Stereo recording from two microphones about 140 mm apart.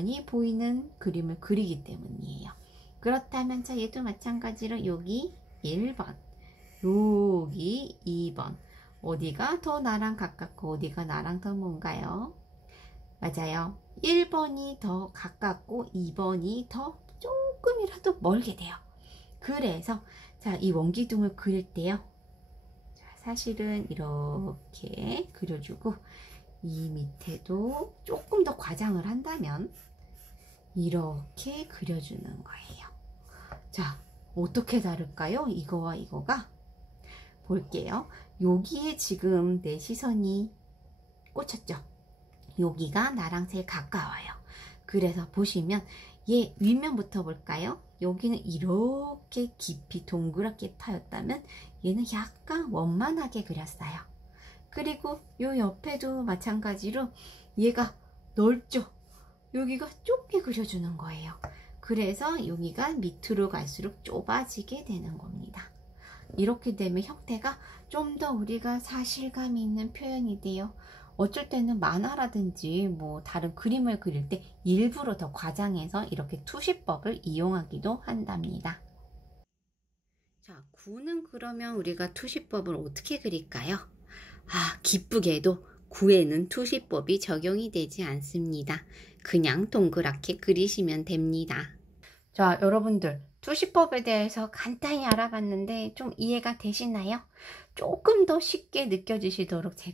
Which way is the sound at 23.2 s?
25° right (ahead or behind).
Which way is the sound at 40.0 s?
30° right (ahead or behind).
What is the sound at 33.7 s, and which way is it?
Speech, 35° right (ahead or behind).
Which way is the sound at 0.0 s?
30° right (ahead or behind).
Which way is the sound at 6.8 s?
20° right (ahead or behind).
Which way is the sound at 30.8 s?
30° right (ahead or behind).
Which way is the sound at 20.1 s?
35° right (ahead or behind).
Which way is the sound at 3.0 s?
30° right (ahead or behind).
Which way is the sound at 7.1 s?
30° right (ahead or behind).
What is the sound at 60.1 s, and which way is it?
A woman's voice, 30° right (ahead or behind).